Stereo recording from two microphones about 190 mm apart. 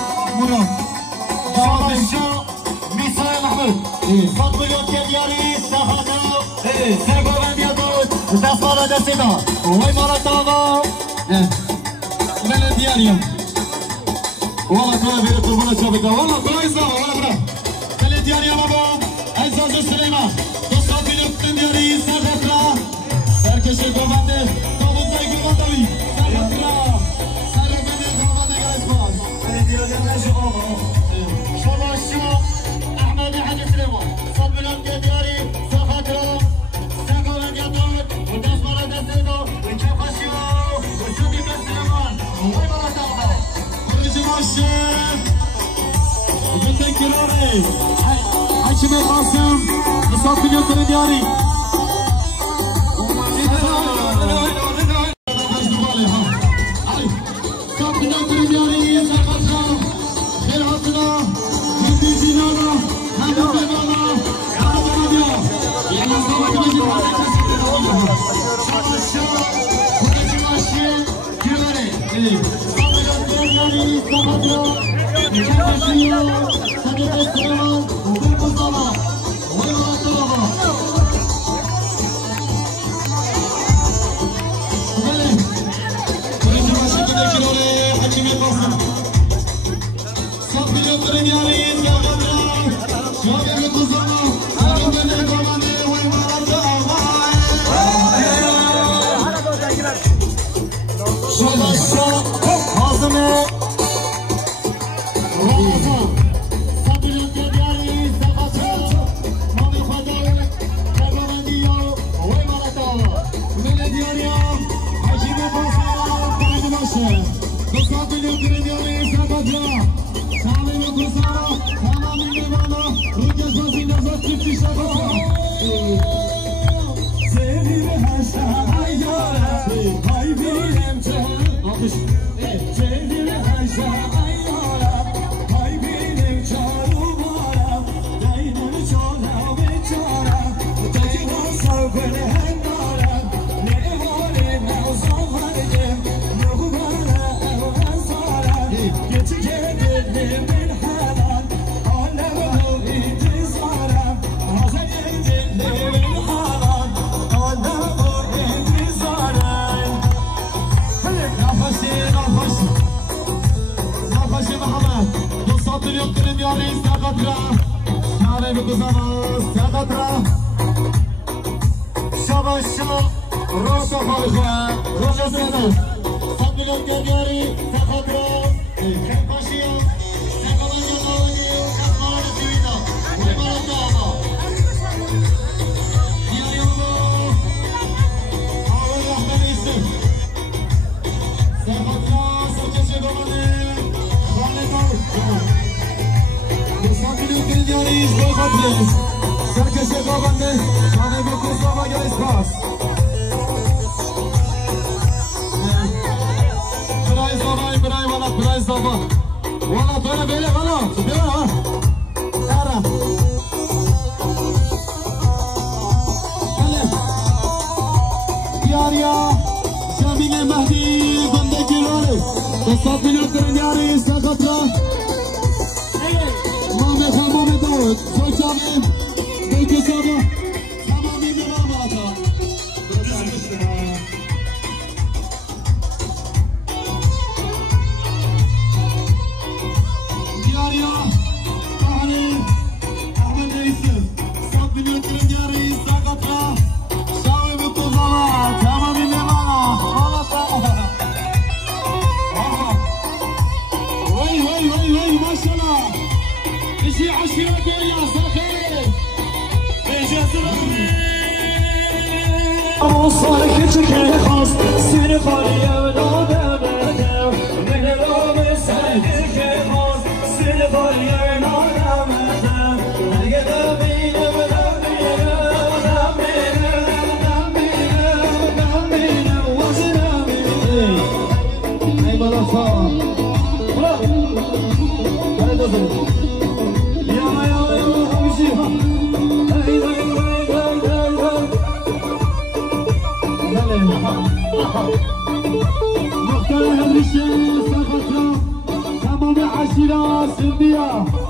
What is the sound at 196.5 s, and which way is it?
Music, 55° right (ahead or behind).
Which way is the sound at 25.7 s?
35° right (ahead or behind).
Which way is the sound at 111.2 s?
55° right (ahead or behind).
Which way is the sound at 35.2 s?
55° right (ahead or behind).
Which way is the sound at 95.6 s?
20° left (ahead or behind).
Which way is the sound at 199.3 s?
5° right (ahead or behind).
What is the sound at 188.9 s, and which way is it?
Music, 40° right (ahead or behind).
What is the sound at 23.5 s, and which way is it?
Music, 40° right (ahead or behind).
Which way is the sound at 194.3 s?
45° right (ahead or behind).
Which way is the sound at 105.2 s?
55° right (ahead or behind).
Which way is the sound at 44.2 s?
40° left (ahead or behind).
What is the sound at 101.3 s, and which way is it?
Music, 30° left (ahead or behind).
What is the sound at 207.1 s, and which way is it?
Music, 10° left (ahead or behind).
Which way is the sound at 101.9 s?
10° left (ahead or behind).